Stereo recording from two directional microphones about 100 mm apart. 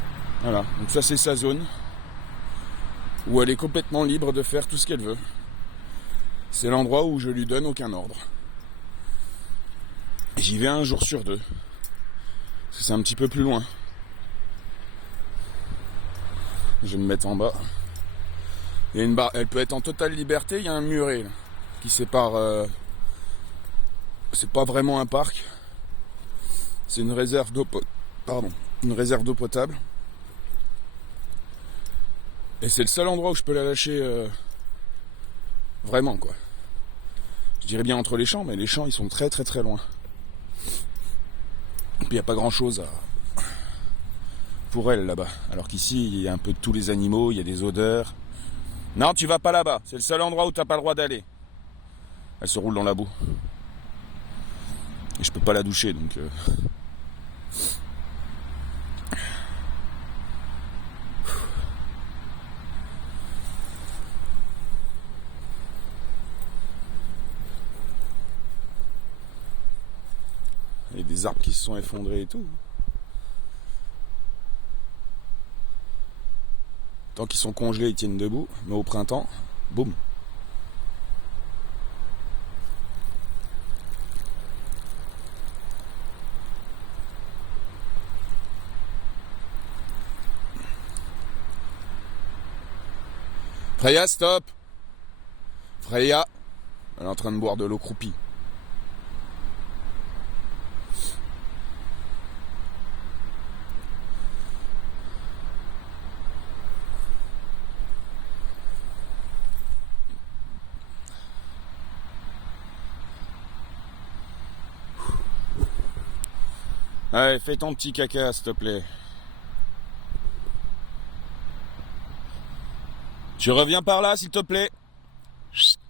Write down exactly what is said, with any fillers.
Voilà, donc ça c'est sa zone où elle est complètement libre de faire tout ce qu'elle veut. C'est l'endroit où je lui donne aucun ordre. J'y vais un jour sur deux. Parce que c'est un petit peu plus loin. Je vais me mettre en bas. Il y a une barre, elle peut être en totale liberté, il y a un muret là, qui sépare. Euh, c'est pas vraiment un parc. C'est une réserve d'eau pardon, une réserve d'eau potable. Et c'est le seul endroit où je peux la lâcher euh, vraiment quoi. Je dirais bien entre les champs, mais les champs ils sont très très très loin. Et puis il n'y a pas grand chose à... pour elle là-bas. Alors qu'ici il y a un peu de tous les animaux, il y a des odeurs. Non, tu vas pas là-bas, c'est le seul endroit où t'as pas le droit d'aller. Elle se roule dans la boue. Et je peux pas la doucher donc... Euh... Il y a des arbres qui se sont effondrés et tout. Tant qu'ils sont congelés, ils tiennent debout. Mais au printemps, boum. Freya, stop! Freya, elle est en train de boire de l'eau croupie. Allez, fais ton petit caca, s'il te plaît. Tu reviens par là, s'il te plaît.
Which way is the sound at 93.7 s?
5° left (ahead or behind).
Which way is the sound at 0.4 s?
35° left (ahead or behind).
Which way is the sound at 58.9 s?
15° left (ahead or behind).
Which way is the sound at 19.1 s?
Centre (ahead or behind).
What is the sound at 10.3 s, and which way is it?
Speech, 45° left (ahead or behind).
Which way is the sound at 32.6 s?
20° left (ahead or behind).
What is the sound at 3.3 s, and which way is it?
Speech, 25° left (ahead or behind).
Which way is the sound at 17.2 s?
45° left (ahead or behind).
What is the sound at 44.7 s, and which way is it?
Speech, 15° left (ahead or behind).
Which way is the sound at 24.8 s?
25° left (ahead or behind).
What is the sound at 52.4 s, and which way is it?
Speech, 25° left (ahead or behind).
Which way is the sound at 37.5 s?
20° left (ahead or behind).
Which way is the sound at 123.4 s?
50° left (ahead or behind).